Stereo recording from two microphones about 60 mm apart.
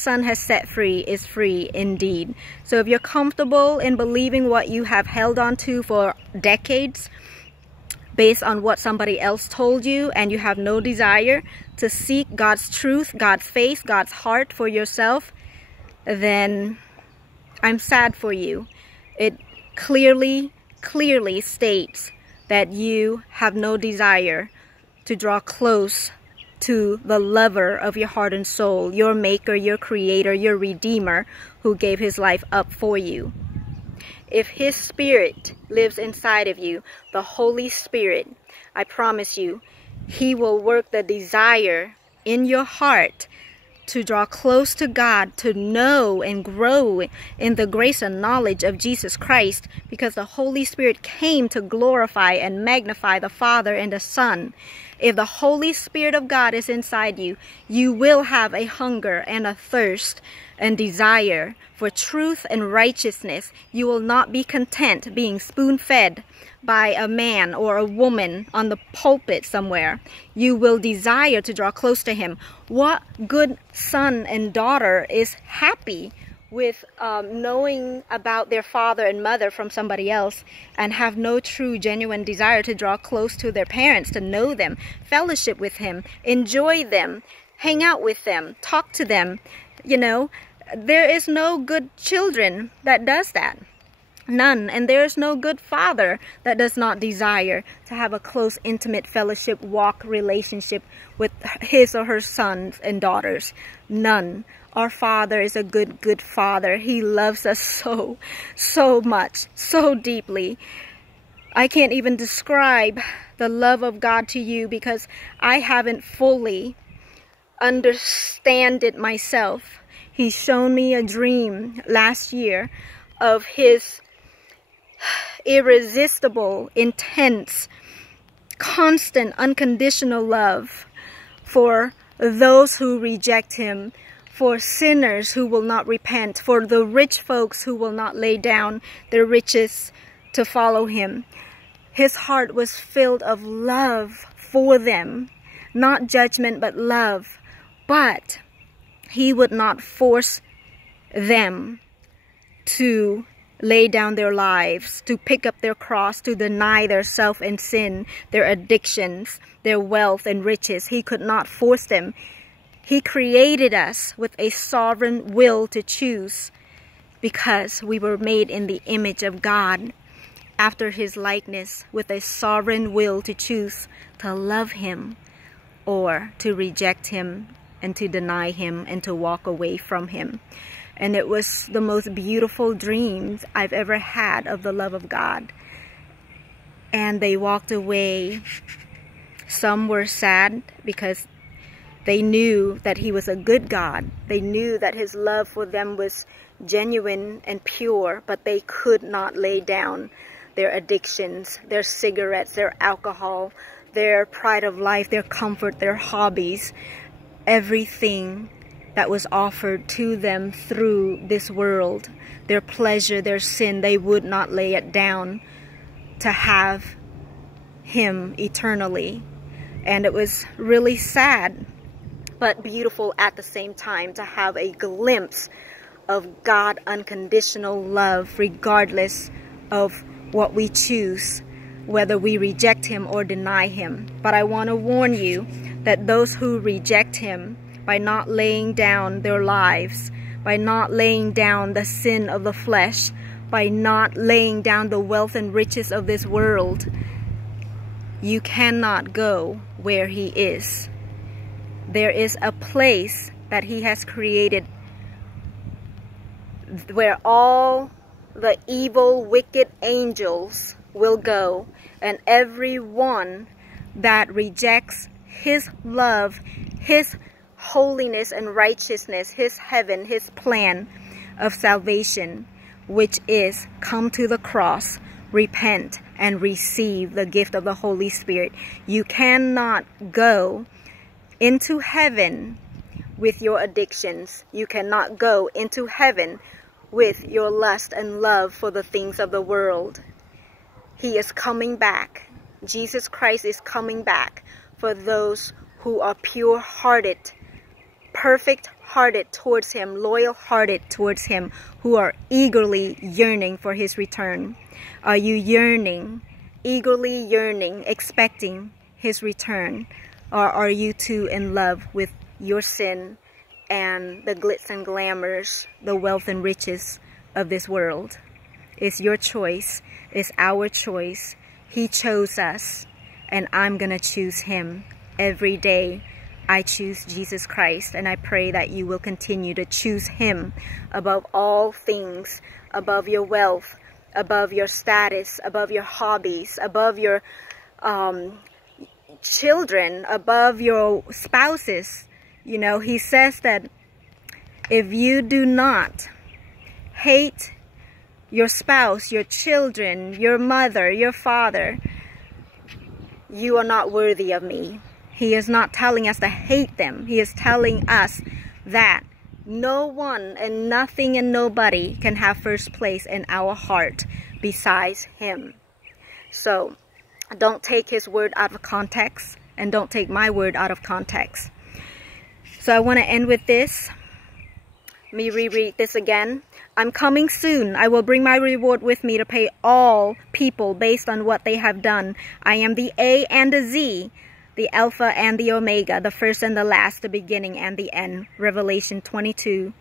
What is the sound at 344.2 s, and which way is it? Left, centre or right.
Speech, right.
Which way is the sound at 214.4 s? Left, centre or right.
Right.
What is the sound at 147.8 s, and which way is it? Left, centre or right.
Speech, right.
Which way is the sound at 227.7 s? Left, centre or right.
Right.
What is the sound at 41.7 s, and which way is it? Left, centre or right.
Speech, centre.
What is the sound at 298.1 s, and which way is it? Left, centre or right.
Speech, right.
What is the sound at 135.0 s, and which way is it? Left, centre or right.
Speech, right.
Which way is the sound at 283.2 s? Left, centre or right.
Right.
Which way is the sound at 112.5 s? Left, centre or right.
Centre.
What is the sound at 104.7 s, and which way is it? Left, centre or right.
A woman's voice, right.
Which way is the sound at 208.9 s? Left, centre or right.
Right.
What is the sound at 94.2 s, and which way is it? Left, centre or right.
Speech, centre.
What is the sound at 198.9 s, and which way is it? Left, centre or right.
Speech, right.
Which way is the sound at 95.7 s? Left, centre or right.
Centre.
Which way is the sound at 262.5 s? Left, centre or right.
Right.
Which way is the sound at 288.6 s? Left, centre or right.
Right.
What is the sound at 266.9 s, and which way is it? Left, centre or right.
A woman's voice, right.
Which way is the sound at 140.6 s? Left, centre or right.
Right.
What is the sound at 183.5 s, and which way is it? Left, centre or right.
Speech, right.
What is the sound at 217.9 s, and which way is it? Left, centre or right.
Speech, right.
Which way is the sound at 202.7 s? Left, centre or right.
Right.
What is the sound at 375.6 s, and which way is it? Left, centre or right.
Speech, right.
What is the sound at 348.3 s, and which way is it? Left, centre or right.
A woman's voice, right.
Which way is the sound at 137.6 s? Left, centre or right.
Right.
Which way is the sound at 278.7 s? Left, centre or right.
Right.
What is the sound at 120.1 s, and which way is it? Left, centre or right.
A woman's voice, right.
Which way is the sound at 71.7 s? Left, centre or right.
Centre.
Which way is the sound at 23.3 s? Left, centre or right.
Right.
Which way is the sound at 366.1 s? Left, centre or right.
Right.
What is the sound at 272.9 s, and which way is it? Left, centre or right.
A woman's voice, right.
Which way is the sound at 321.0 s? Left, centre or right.
Right.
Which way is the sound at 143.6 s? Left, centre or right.
Right.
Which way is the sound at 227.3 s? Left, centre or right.
Right.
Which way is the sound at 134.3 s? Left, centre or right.
Right.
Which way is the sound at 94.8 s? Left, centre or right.
Right.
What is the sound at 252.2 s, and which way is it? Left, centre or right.
A woman's voice, right.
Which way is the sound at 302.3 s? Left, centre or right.
Right.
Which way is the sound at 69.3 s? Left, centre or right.
Centre.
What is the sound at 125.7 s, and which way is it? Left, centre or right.
A woman's voice, right.